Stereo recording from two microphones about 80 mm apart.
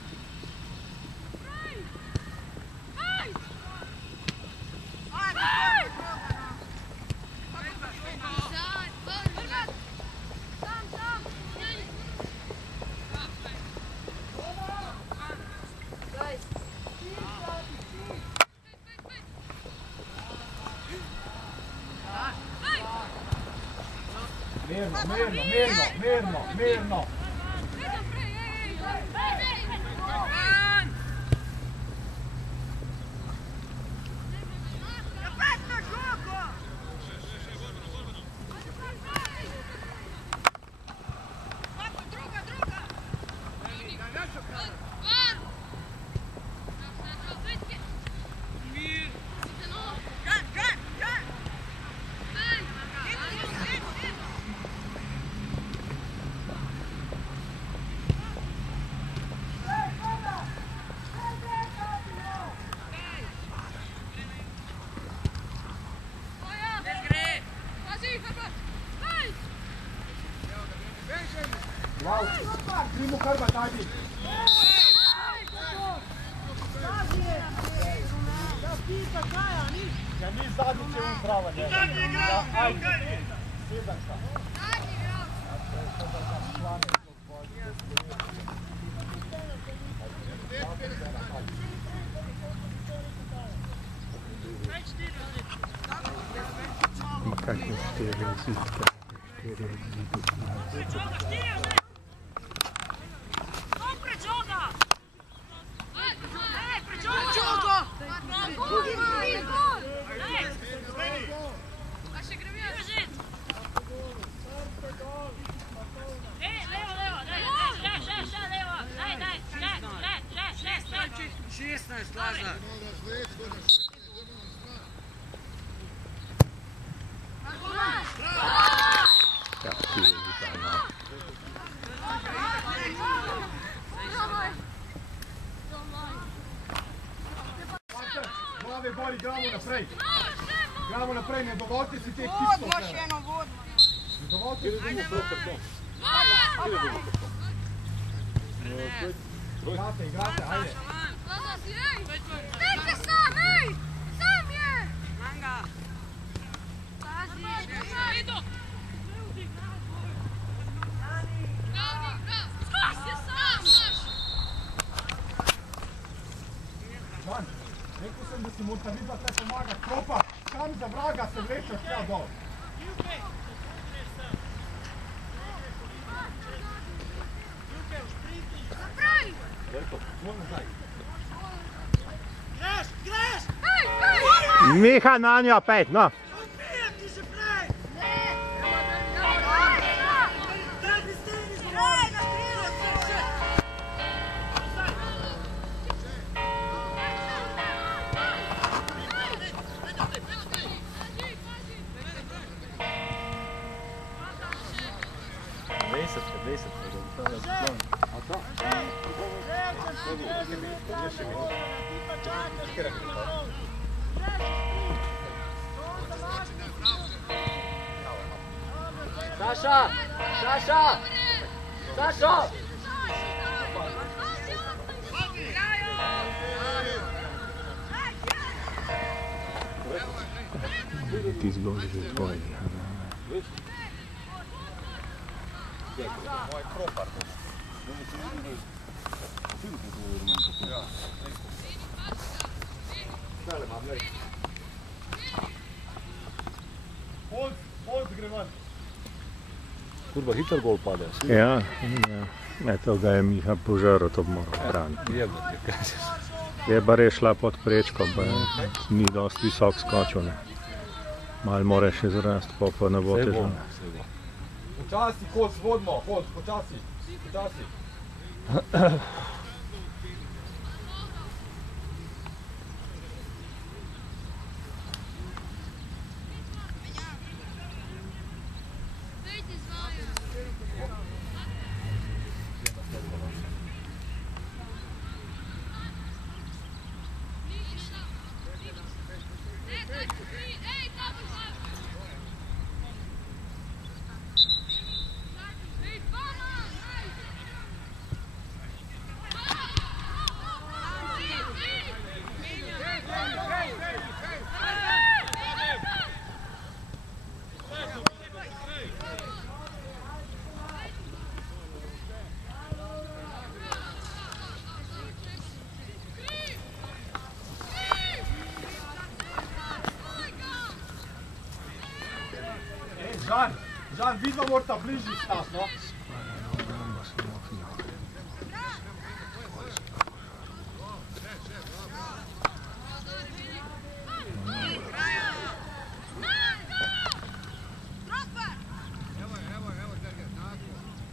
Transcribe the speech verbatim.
Mirno, mirno, mirno, mirno, mirno. Wow, primo karma tajbi. Ja mi zadnji će on prava njega. Ajde, sedam šta. Макаки четыре, сутки, четыре, šesnaest, Lazar. Ja, tu je vitalno. Glave boli, glavo naprej. Glavo naprej, ne dovolite si teh pistov. Vod, boš eno vod. Ne dovolite si teh pistov. Igrate, igrate, ajde. Dajte sam, ej! Sam je! Manga! Stazi! Ido! Skas je sam! Žan, rekel sem, da si morata videla kaj pomaga. Kropa, kam za vraga se vlečeš tja dol? Miha, na njo opet, no. deset, deset, a to? Saša! Saša! Sašo! Ti zgodi že tvoji. Moj propar. Kurva, hiter gol pade. Ja, ja. To ga je Miha požaral, to bi moral braniti. Je bar je šla pod prečko, pa ni dosti visok skočil. Malo more še zrast, pa pa ne bo težav. Počasi, koc vodimo, hod, počasi, počasi. Žan, Žan, vidva morata bližji stas, no?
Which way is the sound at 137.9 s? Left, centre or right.
Centre.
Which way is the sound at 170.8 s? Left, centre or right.
Centre.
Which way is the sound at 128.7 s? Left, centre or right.
Centre.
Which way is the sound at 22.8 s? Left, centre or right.
Centre.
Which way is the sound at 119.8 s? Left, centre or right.
Centre.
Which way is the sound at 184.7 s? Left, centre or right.
Centre.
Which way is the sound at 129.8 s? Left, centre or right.
Left.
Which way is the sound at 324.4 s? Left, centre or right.
Left.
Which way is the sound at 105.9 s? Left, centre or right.
Left.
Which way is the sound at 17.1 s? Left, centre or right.
Centre.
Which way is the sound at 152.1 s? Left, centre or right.
Centre.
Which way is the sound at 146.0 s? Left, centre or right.
Centre.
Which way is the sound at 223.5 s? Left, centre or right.
Centre.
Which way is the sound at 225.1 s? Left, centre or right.
Centre.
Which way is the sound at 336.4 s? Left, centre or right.
Centre.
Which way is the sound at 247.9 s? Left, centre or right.
Left.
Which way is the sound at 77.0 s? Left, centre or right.
Centre.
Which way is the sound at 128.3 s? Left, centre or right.
Centre.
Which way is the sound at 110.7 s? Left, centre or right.
Left.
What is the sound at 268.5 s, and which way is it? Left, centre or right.
Speech, left.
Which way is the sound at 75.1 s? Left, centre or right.
Left.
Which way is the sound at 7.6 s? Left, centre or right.
Centre.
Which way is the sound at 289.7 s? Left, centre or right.
Centre.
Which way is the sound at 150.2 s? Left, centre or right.
Centre.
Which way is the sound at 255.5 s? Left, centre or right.
Left.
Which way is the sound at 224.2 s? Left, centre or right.
Centre.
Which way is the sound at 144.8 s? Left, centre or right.
Centre.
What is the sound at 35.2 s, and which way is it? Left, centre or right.
Vehicle, centre.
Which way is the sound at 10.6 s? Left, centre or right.
Centre.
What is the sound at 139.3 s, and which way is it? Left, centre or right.
Speech, centre.